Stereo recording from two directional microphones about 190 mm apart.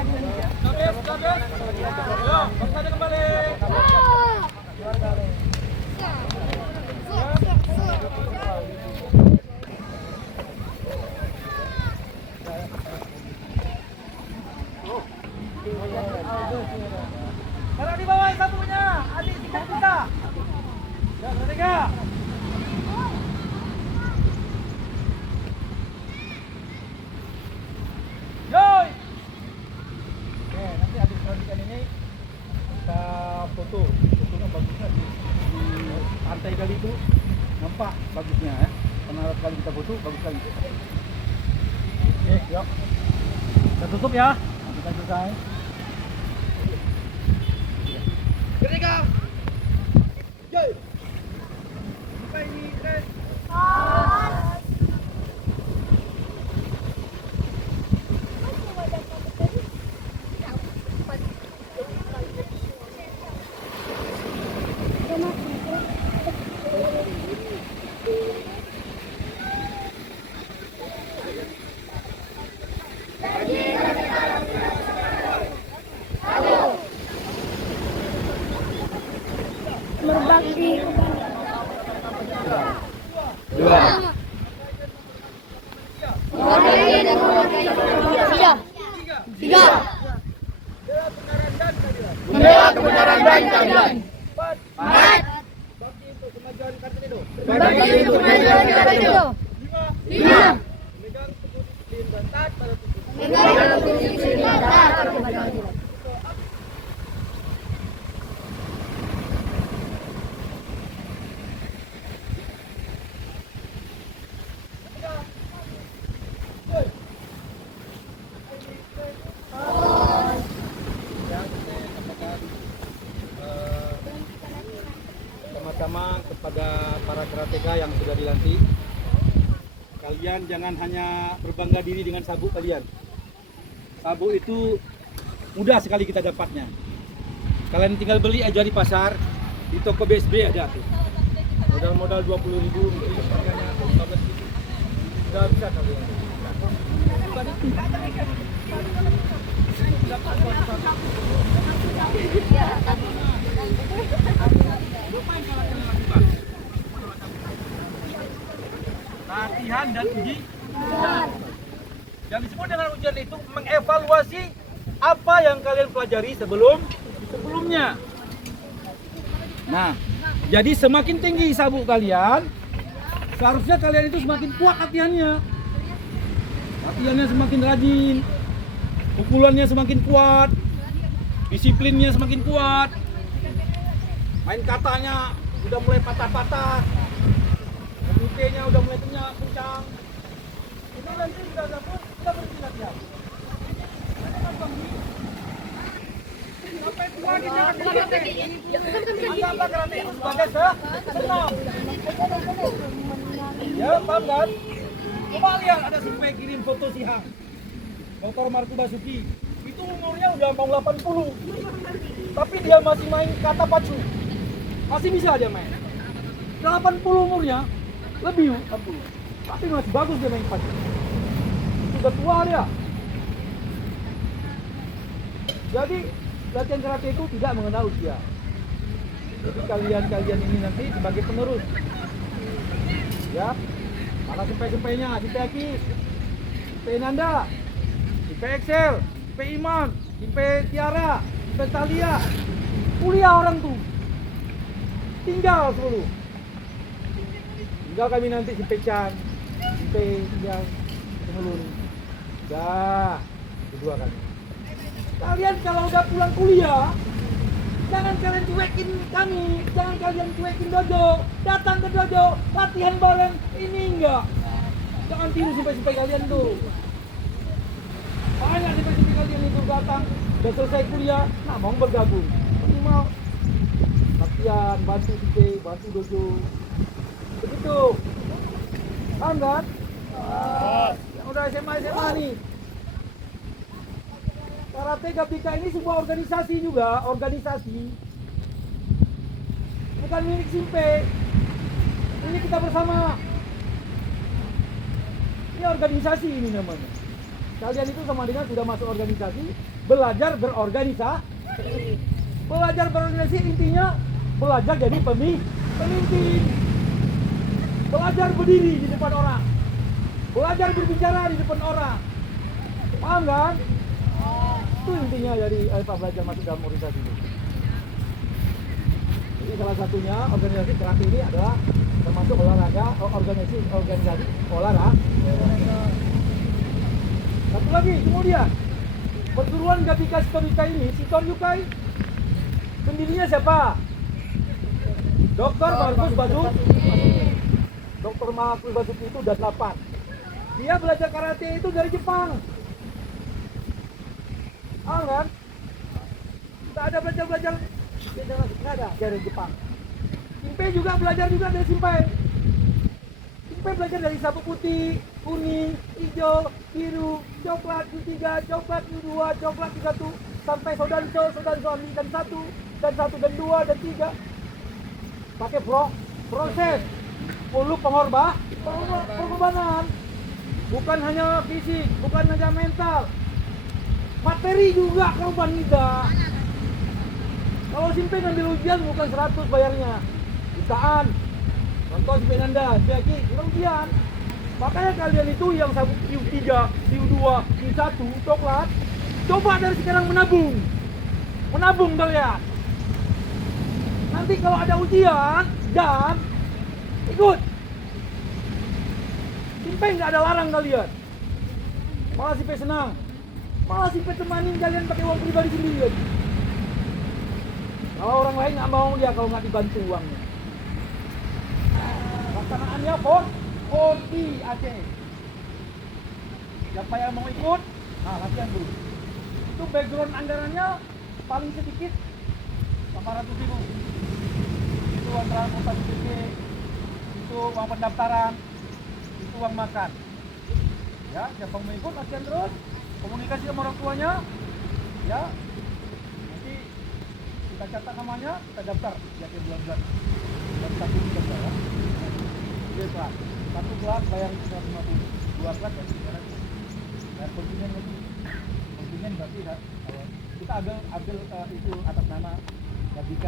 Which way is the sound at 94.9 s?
60° left (ahead or behind).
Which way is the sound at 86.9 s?
45° left (ahead or behind).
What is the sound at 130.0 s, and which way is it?
Speech, 45° left (ahead or behind).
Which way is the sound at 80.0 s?
60° left (ahead or behind).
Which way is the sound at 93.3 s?
55° left (ahead or behind).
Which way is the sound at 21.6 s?
10° right (ahead or behind).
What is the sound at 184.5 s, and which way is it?
A man's voice, 20° left (ahead or behind).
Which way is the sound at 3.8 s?
40° left (ahead or behind).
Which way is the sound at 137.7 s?
35° right (ahead or behind).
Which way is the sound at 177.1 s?
70° left (ahead or behind).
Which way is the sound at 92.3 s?
40° left (ahead or behind).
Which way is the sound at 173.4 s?
65° left (ahead or behind).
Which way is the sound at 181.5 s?
40° left (ahead or behind).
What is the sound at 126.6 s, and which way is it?
Speech, 30° left (ahead or behind).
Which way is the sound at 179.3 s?
65° left (ahead or behind).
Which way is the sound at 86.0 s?
45° left (ahead or behind).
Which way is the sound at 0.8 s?
25° left (ahead or behind).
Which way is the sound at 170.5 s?
50° right (ahead or behind).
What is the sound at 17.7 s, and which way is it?
Vehicle, 10° right (ahead or behind).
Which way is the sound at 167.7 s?
Centre (ahead or behind).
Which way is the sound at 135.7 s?
40° right (ahead or behind).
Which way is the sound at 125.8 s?
30° left (ahead or behind).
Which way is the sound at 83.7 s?
55° left (ahead or behind).